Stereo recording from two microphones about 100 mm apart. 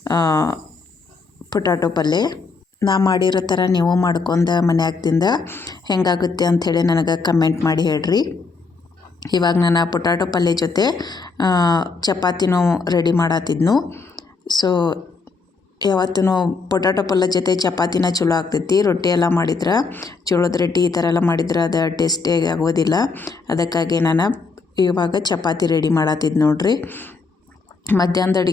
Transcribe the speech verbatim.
Potato ಪಲ್ಯ. ನಾ ಮಾಡಿರೋ ಥರ ನೀವು ಮಾಡ್ಕೊಂಡು ಮನ್ಯಾಗ ತಿಂದ ಹೆಂಗಾಗುತ್ತೆ ಅಂಥೇಳಿ ನನಗೆ ಕಮೆಂಟ್ ಮಾಡಿ ಹೇಳ್ರಿ. ಇವಾಗ ನಾನು ಪೊಟ್ಯಾಟೊ ಪಲ್ಯ ಜೊತೆ ಚಪಾತಿನೂ ರೆಡಿ ಮಾಡತ್ತಿದ್ನು. ಸೊ ಯಾವತ್ತೂ ಪೊಟ್ಯಾಟೊ ಪಲ್ಯ ಜೊತೆ ಚಪಾತಿನ ಚಲೋ ಆಗ್ತೈತಿ. ರೊಟ್ಟಿ ಎಲ್ಲ ಮಾಡಿದ್ರೆ ಜೋಳದ ರೊಟ್ಟಿ ಈ ಥರ ಎಲ್ಲ ಮಾಡಿದ್ರೆ ಅದು ಟೇಸ್ಟಿಯಾಗಿ ಆಗೋದಿಲ್ಲ. ಅದಕ್ಕಾಗಿ ನಾನು ಇವಾಗ ಚಪಾತಿ ರೆಡಿ ಮಾಡತ್ತಿದ್ದು ನೋಡ್ರಿ. ಮಧ್ಯಾಹ್ನದ ಅಡುಗೆ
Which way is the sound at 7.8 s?
45° left (ahead or behind).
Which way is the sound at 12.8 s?
45° left (ahead or behind).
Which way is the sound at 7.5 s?
30° left (ahead or behind).